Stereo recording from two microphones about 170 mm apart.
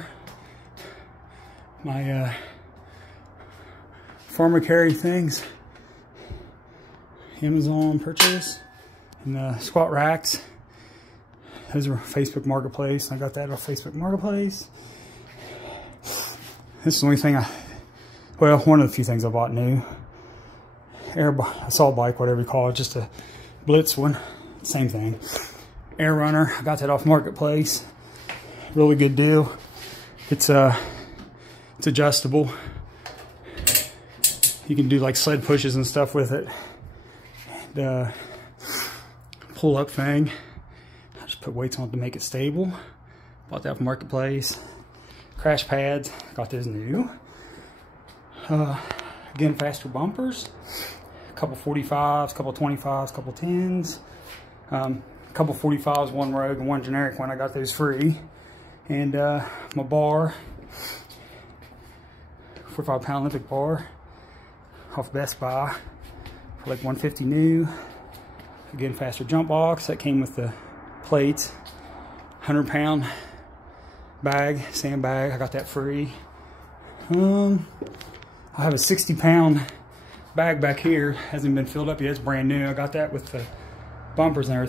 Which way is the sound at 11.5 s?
10° left (ahead or behind).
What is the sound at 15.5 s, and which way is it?
Gasp, 30° left (ahead or behind).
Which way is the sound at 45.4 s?
Centre (ahead or behind).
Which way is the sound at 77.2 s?
30° left (ahead or behind).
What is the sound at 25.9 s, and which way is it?
Speech, 10° left (ahead or behind).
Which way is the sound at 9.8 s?
5° left (ahead or behind).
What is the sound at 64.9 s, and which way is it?
Speech, 15° left (ahead or behind).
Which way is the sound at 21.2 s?
25° left (ahead or behind).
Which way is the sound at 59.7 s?
5° left (ahead or behind).